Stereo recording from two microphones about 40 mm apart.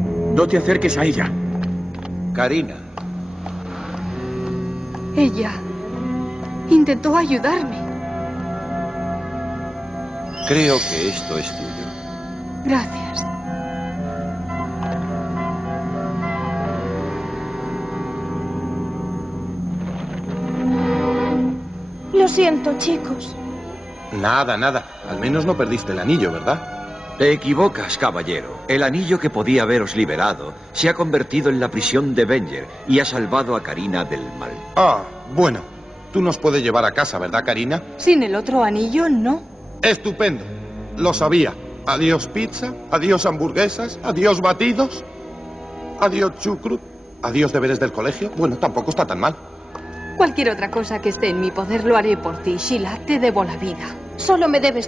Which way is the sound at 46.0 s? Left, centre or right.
Centre.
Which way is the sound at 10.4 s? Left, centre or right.
Centre.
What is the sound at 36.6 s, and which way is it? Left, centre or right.
A man's voice, centre.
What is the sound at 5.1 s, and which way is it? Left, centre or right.
Speech, centre.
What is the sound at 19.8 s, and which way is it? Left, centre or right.
Music, centre.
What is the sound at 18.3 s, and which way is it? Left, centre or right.
Music, centre.